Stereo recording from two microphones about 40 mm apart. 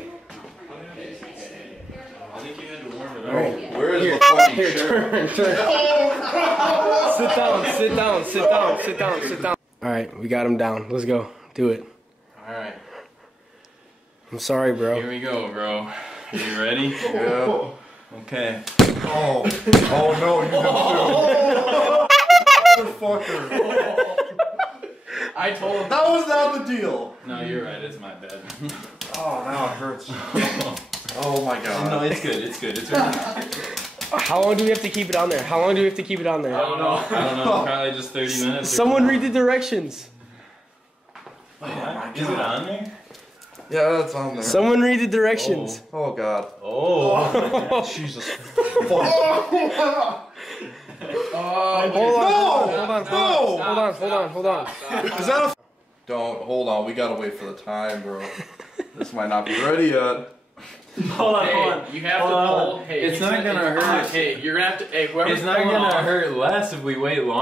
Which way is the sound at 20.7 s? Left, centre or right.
Right.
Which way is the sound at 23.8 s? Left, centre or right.
Centre.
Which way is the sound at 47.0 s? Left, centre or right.
Right.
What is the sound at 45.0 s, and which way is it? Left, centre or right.
Speech, centre.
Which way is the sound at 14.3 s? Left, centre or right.
Centre.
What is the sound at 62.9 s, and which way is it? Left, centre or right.
Speech, right.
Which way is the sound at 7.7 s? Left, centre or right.
Right.